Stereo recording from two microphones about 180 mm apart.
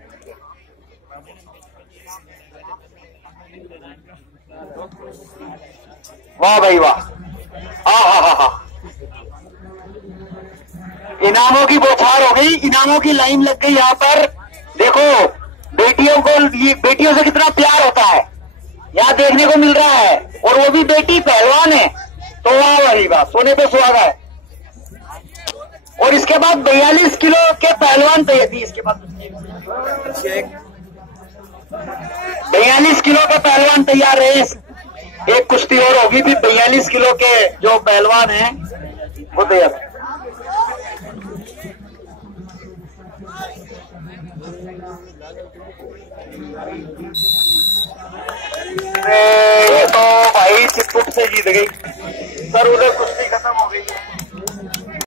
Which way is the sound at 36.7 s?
35° left (ahead or behind).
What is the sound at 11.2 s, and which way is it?
A man's voice, 30° left (ahead or behind).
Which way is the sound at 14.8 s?
35° left (ahead or behind).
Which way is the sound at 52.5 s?
40° left (ahead or behind).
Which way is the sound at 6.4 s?
40° left (ahead or behind).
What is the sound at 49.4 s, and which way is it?
Speech, 30° left (ahead or behind).